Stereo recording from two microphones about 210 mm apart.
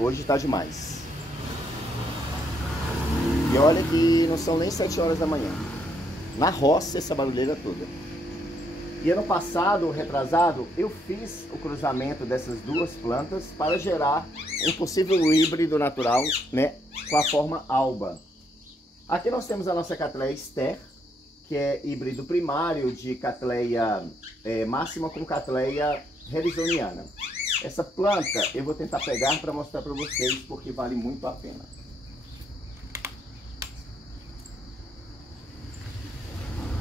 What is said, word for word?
Hoje tá demais. E olha que não são nem sete horas da manhã. Na roça, essa barulheira toda. E ano passado, retrasado, eu fiz o cruzamento dessas duas plantas para gerar um possível híbrido natural, né, com a forma alba. Aqui nós temos a nossa Cattleya Ster, que é híbrido primário de Cattleya é, máxima com Cattleya harrisoniana. Essa planta eu vou tentar pegar para mostrar para vocês, porque vale muito a pena.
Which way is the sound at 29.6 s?
5° right (ahead or behind).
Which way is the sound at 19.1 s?
15° left (ahead or behind).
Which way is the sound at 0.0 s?
15° left (ahead or behind).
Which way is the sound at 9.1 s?
10° left (ahead or behind).